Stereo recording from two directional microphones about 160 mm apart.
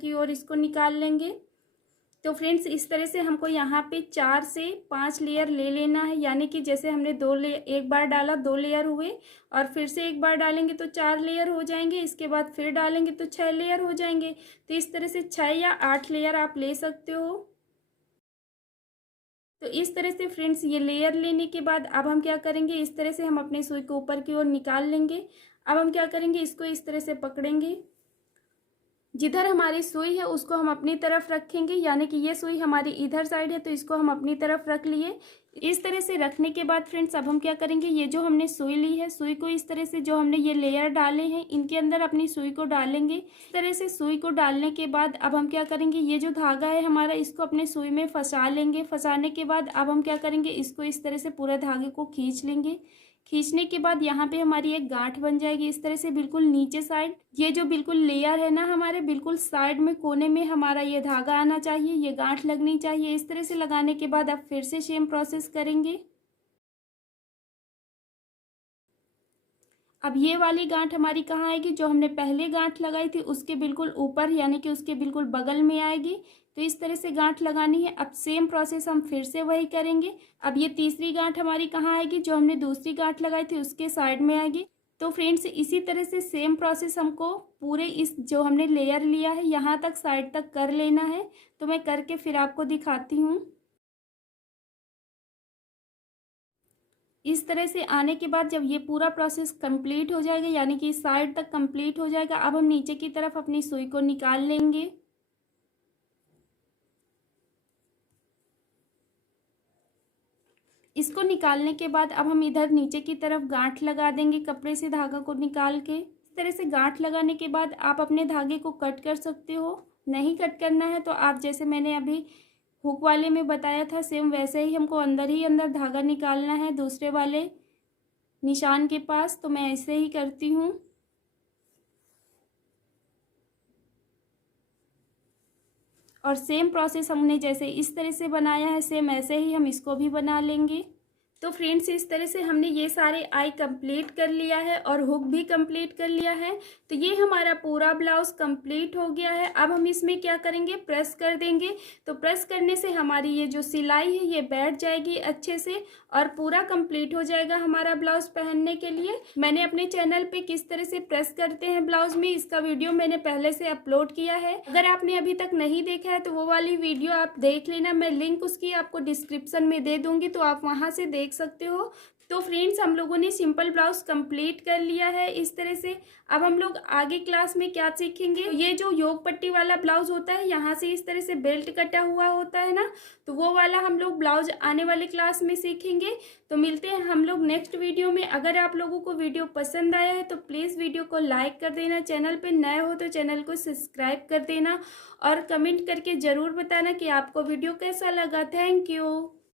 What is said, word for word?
की ओर इसको निकाल लेंगे। तो फ्रेंड्स इस तरह से हमको यहाँ पे चार से पाँच लेयर ले लेना है, यानी कि जैसे हमने दो ले एक बार डाला दो लेयर हुए, और फिर से एक बार डालेंगे तो चार लेयर हो जाएंगे, इसके बाद फिर डालेंगे तो छः लेयर हो जाएंगे। तो इस तरह से छः या आठ लेयर आप ले सकते हो। तो इस तरह से फ्रेंड्स ये लेयर लेने के बाद अब हम क्या करेंगे, इस तरह से हम अपने सुई को ऊपर की ओर निकाल लेंगे। अब हम क्या करेंगे, इसको इस तरह से पकड़ेंगे, जिधर हमारी सुई है उसको हम अपनी तरफ रखेंगे, यानी कि ये सुई हमारी इधर साइड है तो इसको हम अपनी तरफ रख लिए। इस तरह से रखने के बाद फ्रेंड्स अब हम क्या करेंगे, ये जो हमने सुई ली है, सुई को इस तरह से जो हमने ये लेयर डाले हैं इनके अंदर अपनी सुई को डालेंगे। इस तरह से सुई को डालने के बाद अब हम क्या करेंगे, ये जो धागा है हमारा इसको अपने सुई में फंसा लेंगे। फंसाने के बाद अब हम क्या करेंगे, इसको इस तरह से पूरे धागे को खींच लेंगे। खींचने के बाद यहाँ पे हमारी एक गांठ बन जाएगी इस तरह से बिल्कुल नीचे साइड। ये जो बिल्कुल लेयर है ना हमारे बिल्कुल साइड में कोने में हमारा ये धागा आना चाहिए, ये गांठ लगनी चाहिए। इस तरह से लगाने के बाद अब फिर से सेम प्रोसेस करेंगे। अब ये वाली गांठ हमारी कहाँ आएगी, जो हमने पहले गांठ लगाई थी उसके बिल्कुल ऊपर, यानी कि उसके बिल्कुल बगल में आएगी। तो इस तरह से गांठ लगानी है। अब सेम प्रोसेस हम फिर से वही करेंगे। अब ये तीसरी गांठ हमारी कहाँ आएगी, जो हमने दूसरी गांठ लगाई थी उसके साइड में आएगी। तो फ्रेंड्स इसी तरह से सेम प्रोसेस हमको पूरे इस जो हमने लेयर लिया है यहाँ तक साइड तक कर लेना है। तो मैं करके फिर आपको दिखाती हूँ। इस तरह से आने के बाद जब ये पूरा प्रोसेस कंप्लीट हो जाएगा, यानी कि इस साइड तक कंप्लीट हो जाएगा, अब हम नीचे की तरफ अपनी सुई को निकाल लेंगे। इसको निकालने के बाद अब हम इधर नीचे की तरफ गांठ लगा देंगे कपड़े से धागा को निकाल के। इस तरह से गांठ लगाने के बाद आप अपने धागे को कट कर सकते हो। नहीं कट करना है तो आप जैसे मैंने अभी हुक वाले में बताया था सेम वैसे ही हमको अंदर ही अंदर धागा निकालना है दूसरे वाले निशान के पास। तो मैं ऐसे ही करती हूँ। और सेम प्रोसेस हमने जैसे इस तरह से बनाया है सेम ऐसे ही हम इसको भी बना लेंगे। तो फ्रेंड्स इस तरह से हमने ये सारे आई कंप्लीट कर लिया है और हुक भी कंप्लीट कर लिया है। तो ये हमारा पूरा ब्लाउज कंप्लीट हो गया है। अब हम इसमें क्या करेंगे, प्रेस कर देंगे। तो प्रेस करने से हमारी ये जो सिलाई है ये बैठ जाएगी अच्छे से और पूरा कंप्लीट हो जाएगा हमारा ब्लाउज पहनने के लिए। मैंने अपने चैनल पे किस तरह से प्रेस करते हैं ब्लाउज में इसका वीडियो मैंने पहले से अपलोड किया है। अगर आपने अभी तक नहीं देखा है तो वो वाली वीडियो आप देख लेना। मैं लिंक उसकी आपको डिस्क्रिप्शन में दे दूंगी तो आप वहाँ से देख सकते हो। तो फ्रेंड्स हम लोगों ने सिंपल ब्लाउज कंप्लीट कर लिया है इस तरह से। अब हम लोग आगे क्लास में क्या सीखेंगे, ये जो योग पट्टी वाला ब्लाउज होता है यहाँ से इस तरह से बेल्ट कटा हुआ होता है ना, तो वो वाला हम लोग ब्लाउज आने वाले क्लास में सीखेंगे। तो मिलते हैं हम लोग नेक्स्ट वीडियो में। अगर आप लोगों को वीडियो पसंद आया है तो प्लीज़ वीडियो को लाइक कर देना, चैनल पर नए हो तो चैनल को सब्सक्राइब कर देना और कमेंट करके ज़रूर बताना कि आपको वीडियो कैसा लगा। Thank you.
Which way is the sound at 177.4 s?
45° left (ahead or behind).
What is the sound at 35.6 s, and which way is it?
A woman's voice, 40° left (ahead or behind).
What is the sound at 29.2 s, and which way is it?
A woman's voice, 30° left (ahead or behind).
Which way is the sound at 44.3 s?
40° left (ahead or behind).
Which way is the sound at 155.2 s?
40° left (ahead or behind).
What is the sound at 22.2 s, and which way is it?
A woman's voice, 35° left (ahead or behind).